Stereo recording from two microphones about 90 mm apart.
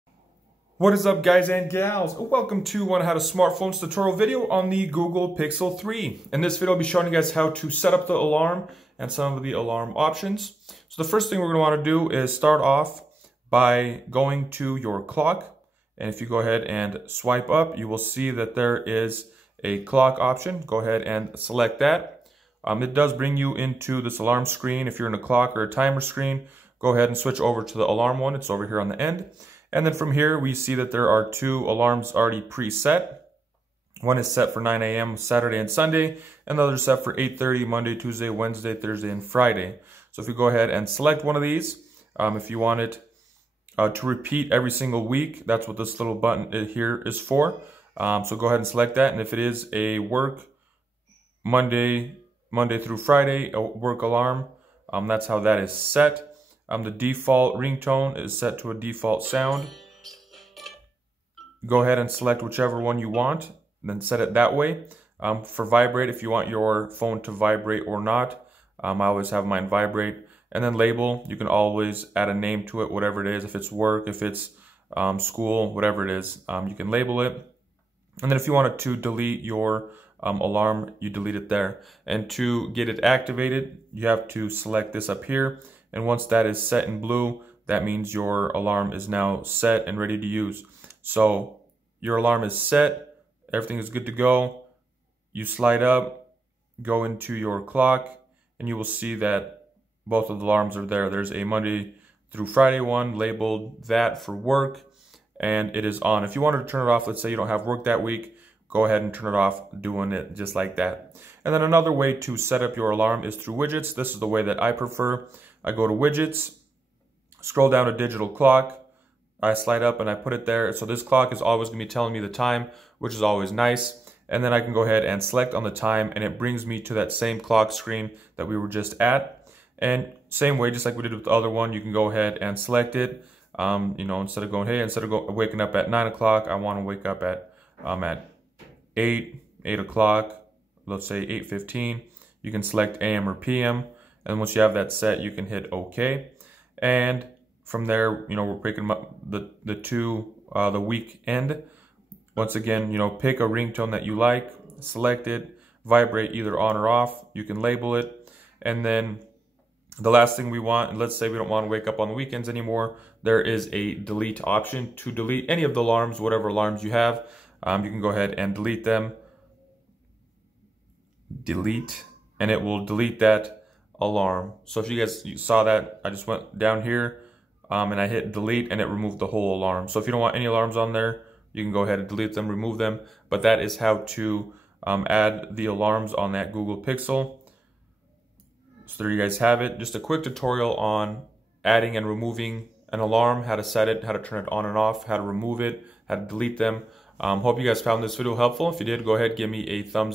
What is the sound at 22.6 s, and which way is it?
Speech, 10° right (ahead or behind).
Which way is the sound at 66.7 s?
20° right (ahead or behind).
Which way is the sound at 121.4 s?
Centre (ahead or behind).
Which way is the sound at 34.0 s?
35° right (ahead or behind).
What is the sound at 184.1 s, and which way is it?
Speech, 20° right (ahead or behind).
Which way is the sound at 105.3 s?
15° right (ahead or behind).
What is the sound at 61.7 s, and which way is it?
Speech, 20° right (ahead or behind).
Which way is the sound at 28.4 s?
25° right (ahead or behind).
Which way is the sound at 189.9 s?
Centre (ahead or behind).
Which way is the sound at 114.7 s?
30° right (ahead or behind).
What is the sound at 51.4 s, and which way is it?
Speech, 20° right (ahead or behind).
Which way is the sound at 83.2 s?
15° right (ahead or behind).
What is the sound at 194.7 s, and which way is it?
Speech, centre (ahead or behind).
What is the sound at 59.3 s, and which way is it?
Music, centre (ahead or behind).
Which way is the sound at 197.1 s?
5° right (ahead or behind).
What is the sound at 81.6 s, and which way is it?
Speech, 5° right (ahead or behind).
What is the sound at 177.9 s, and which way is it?
Speech, 10° right (ahead or behind).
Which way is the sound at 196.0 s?
5° left (ahead or behind).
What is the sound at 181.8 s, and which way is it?
Speech, centre (ahead or behind).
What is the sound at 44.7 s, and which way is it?
Speech, 20° right (ahead or behind).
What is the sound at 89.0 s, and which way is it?
Speech, 20° right (ahead or behind).